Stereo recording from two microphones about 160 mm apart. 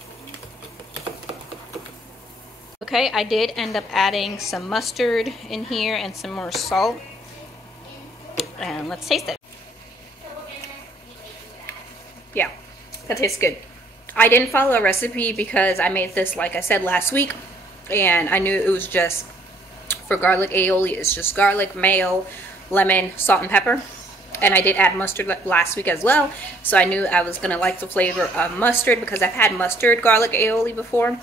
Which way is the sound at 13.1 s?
20° left (ahead or behind).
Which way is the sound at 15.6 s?
10° left (ahead or behind).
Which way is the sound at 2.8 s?
Centre (ahead or behind).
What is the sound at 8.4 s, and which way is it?
Speech, centre (ahead or behind).